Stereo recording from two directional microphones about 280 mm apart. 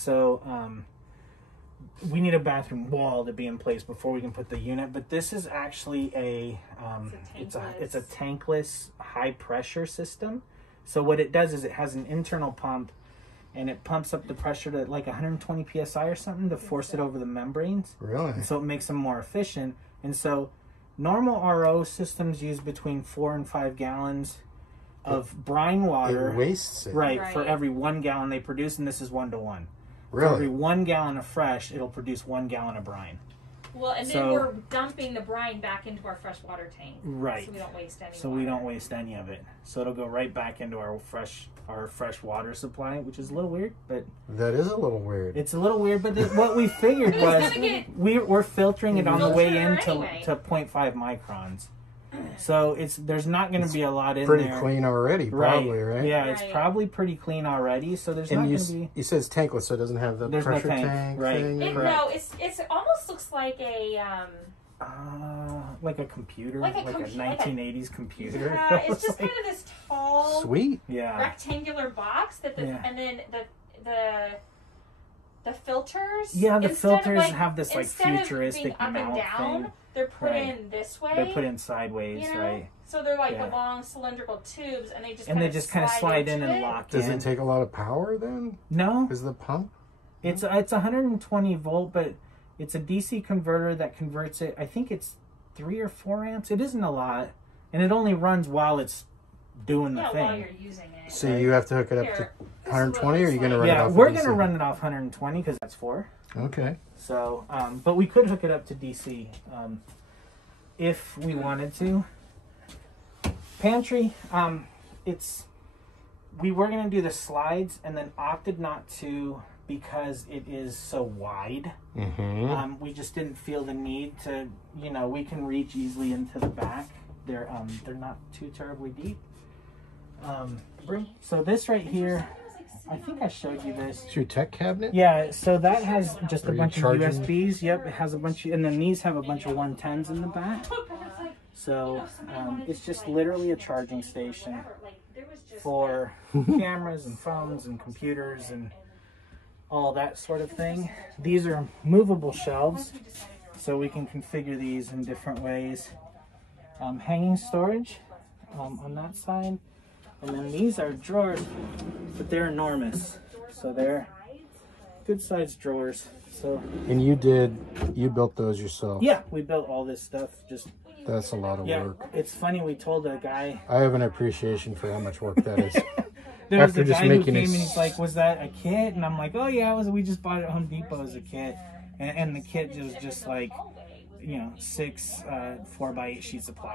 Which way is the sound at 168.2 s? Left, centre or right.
Right.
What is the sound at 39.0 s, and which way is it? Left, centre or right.
Speech, right.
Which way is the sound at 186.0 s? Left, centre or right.
Centre.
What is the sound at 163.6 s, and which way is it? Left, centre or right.
Speech, centre.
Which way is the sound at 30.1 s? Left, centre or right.
Centre.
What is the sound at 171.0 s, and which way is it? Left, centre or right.
Speech, right.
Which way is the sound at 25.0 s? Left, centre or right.
Centre.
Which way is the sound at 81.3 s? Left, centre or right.
Centre.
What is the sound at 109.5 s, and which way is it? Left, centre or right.
Speech, centre.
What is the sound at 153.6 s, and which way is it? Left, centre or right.
Speech, centre.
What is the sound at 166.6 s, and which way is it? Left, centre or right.
Speech, centre.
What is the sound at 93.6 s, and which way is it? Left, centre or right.
Speech, right.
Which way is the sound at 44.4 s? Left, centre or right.
Centre.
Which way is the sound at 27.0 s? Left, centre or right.
Centre.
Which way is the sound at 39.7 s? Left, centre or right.
Centre.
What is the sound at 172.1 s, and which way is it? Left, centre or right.
Speech, centre.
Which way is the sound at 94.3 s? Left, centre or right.
Centre.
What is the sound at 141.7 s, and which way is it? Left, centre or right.
Speech, centre.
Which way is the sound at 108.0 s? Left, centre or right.
Right.